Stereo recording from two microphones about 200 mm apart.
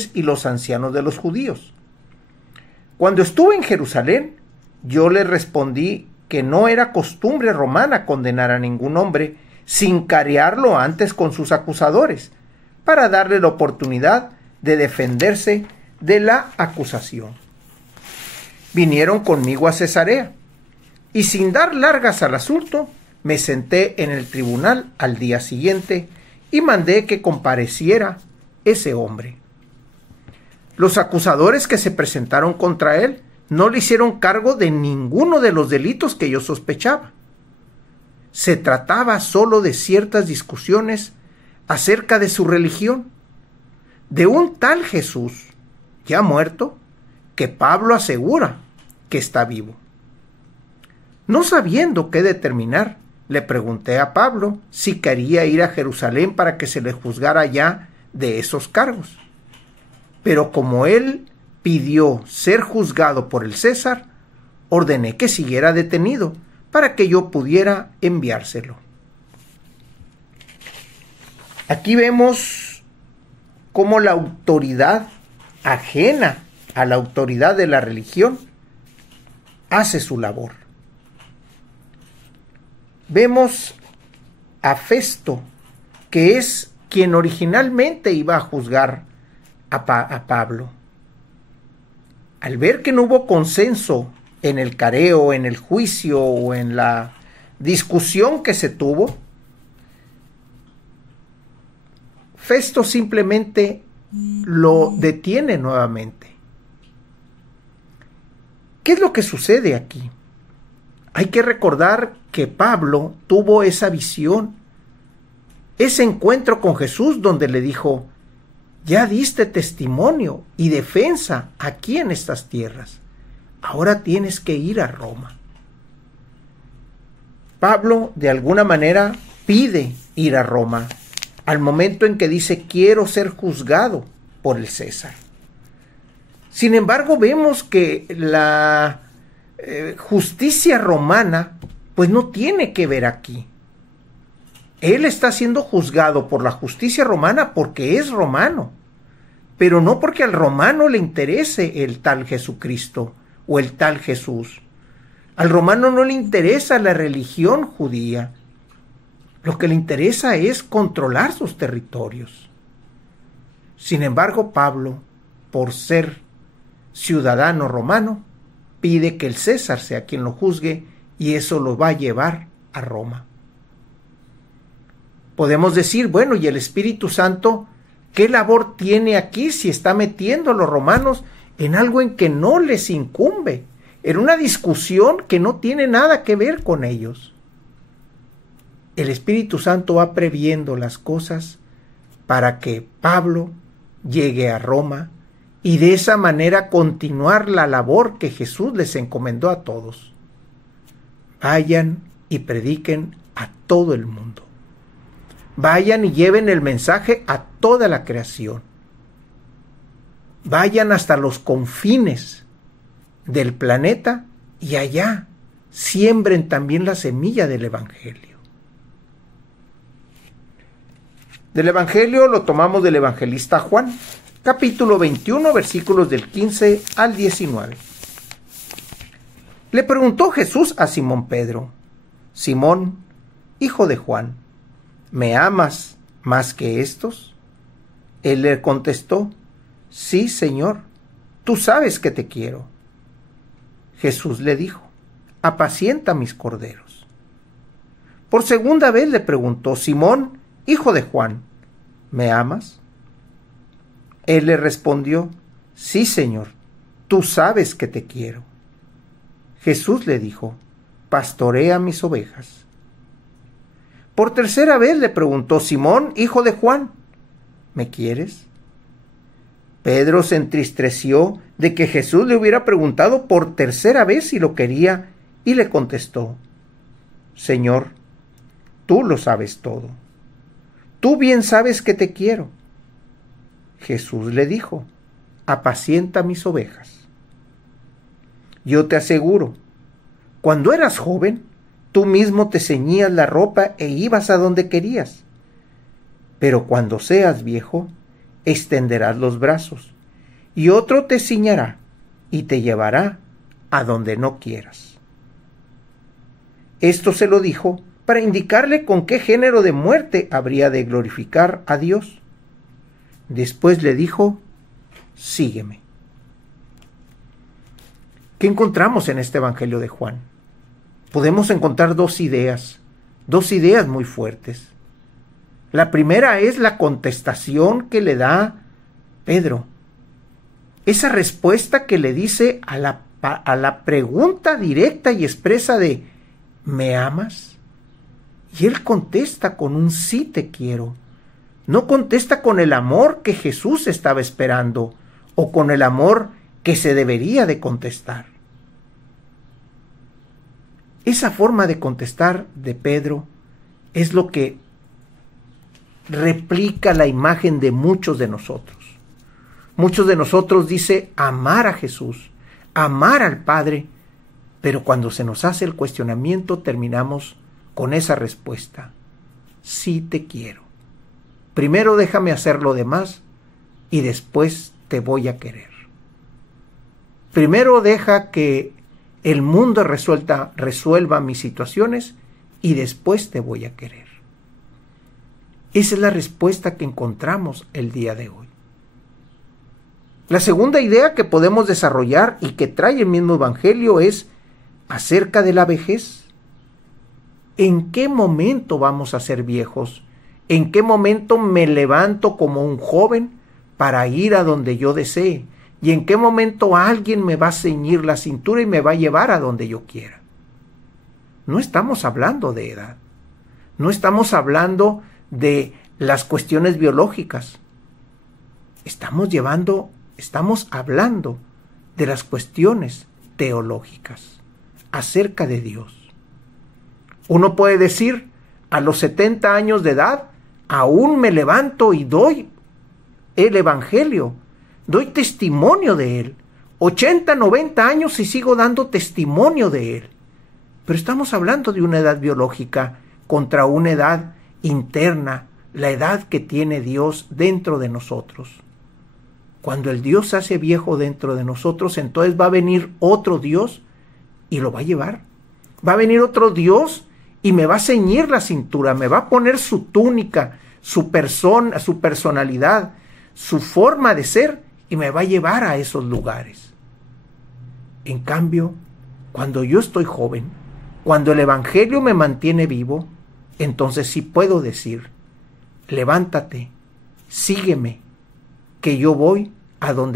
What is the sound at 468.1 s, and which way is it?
Speech, 5° left (ahead or behind).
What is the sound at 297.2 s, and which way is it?
Speech, 5° left (ahead or behind).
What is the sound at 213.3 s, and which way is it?
Speech, centre (ahead or behind).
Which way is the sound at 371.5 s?
5° left (ahead or behind).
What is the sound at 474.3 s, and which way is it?
Speech, 5° left (ahead or behind).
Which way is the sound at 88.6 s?
Centre (ahead or behind).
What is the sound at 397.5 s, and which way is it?
Speech, 5° left (ahead or behind).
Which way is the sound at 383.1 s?
5° left (ahead or behind).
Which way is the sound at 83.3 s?
5° left (ahead or behind).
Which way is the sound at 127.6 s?
5° left (ahead or behind).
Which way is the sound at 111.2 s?
Centre (ahead or behind).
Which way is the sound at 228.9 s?
45° left (ahead or behind).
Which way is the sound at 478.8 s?
5° left (ahead or behind).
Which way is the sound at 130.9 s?
45° left (ahead or behind).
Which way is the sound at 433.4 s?
5° left (ahead or behind).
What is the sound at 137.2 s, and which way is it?
Speech, 5° left (ahead or behind).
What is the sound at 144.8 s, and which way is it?
Speech, centre (ahead or behind).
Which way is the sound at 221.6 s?
10° left (ahead or behind).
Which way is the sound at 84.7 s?
5° left (ahead or behind).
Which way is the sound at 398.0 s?
5° right (ahead or behind).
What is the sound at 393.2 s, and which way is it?
Speech, 15° left (ahead or behind).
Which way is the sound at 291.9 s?
5° left (ahead or behind).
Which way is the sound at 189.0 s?
Centre (ahead or behind).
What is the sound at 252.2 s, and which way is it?
Speech, 5° left (ahead or behind).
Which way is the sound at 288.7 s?
5° left (ahead or behind).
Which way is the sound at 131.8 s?
5° left (ahead or behind).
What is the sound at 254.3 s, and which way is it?
Speech, 10° left (ahead or behind).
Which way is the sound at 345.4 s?
5° right (ahead or behind).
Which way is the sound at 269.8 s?
5° left (ahead or behind).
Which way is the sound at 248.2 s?
10° left (ahead or behind).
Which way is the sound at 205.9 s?
5° right (ahead or behind).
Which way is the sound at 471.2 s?
5° left (ahead or behind).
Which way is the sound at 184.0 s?
5° left (ahead or behind).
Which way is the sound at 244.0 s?
5° left (ahead or behind).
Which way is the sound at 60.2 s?
5° right (ahead or behind).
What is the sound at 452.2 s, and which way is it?
Speech, 10° right (ahead or behind).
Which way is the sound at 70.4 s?
45° left (ahead or behind).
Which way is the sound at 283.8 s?
5° left (ahead or behind).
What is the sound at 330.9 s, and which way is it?
Speech, 5° left (ahead or behind).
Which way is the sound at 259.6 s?
Centre (ahead or behind).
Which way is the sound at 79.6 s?
5° left (ahead or behind).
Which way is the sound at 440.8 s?
5° left (ahead or behind).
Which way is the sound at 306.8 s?
5° left (ahead or behind).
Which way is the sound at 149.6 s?
5° right (ahead or behind).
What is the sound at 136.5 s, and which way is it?
Speech, 5° left (ahead or behind).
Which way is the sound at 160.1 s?
Centre (ahead or behind).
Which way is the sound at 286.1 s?
10° right (ahead or behind).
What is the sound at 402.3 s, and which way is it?
Speech, 10° right (ahead or behind).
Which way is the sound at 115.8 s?
5° right (ahead or behind).